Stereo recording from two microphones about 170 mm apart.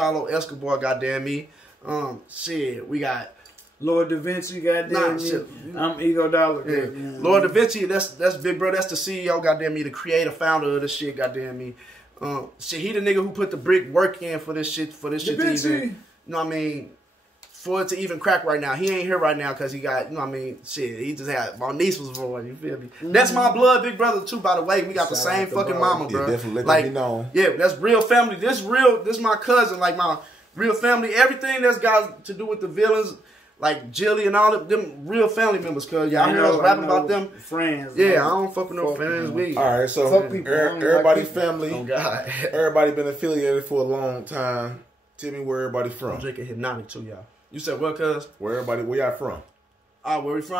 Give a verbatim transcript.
Pablo Escobar, goddamn me. Um, shit, we got Lord Da Vinci, goddamn nah, me. Shit. I'm Ego Dollar. Yeah. Yeah. Lord Da Vinci, that's that's big bro. That's the C E O, goddamn me, the creator, founder of this shit, goddamn me. Um, shit, he the nigga who put the brick work in for this shit, for this shit to even, you know what I mean, for it to even crack right now. He ain't here right now because he got, you know what I mean, shit, he just had, my niece was born, you feel me? Mm-hmm. That's my blood big brother too, by the way. We got Shout the same fucking mama, bro. Yeah, definitely like, let me know. Yeah, that's real family. This real, this my cousin, like my real family. Everything that's got to do with the villains, like Jilly and all of them, real family members, cuz y'all hear us rapping about them. Friends. Yeah, man. I don't fuck with no fuck friends. We. All right, so fuck people, er, everybody like family. Oh, God. Everybody been affiliated for a long time. Tell me where everybody from. I'm drinking Hypnotic too, y'all. You said what, cuz? Where everybody, where y'all from? Ah, uh, where we from?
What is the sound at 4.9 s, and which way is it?
A man's voice, 5° right (ahead or behind).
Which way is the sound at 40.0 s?
15° left (ahead or behind).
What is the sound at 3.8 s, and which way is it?
Speech, 15° left (ahead or behind).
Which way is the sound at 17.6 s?
Centre (ahead or behind).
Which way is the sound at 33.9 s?
Centre (ahead or behind).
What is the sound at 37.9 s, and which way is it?
Speech, 5° right (ahead or behind).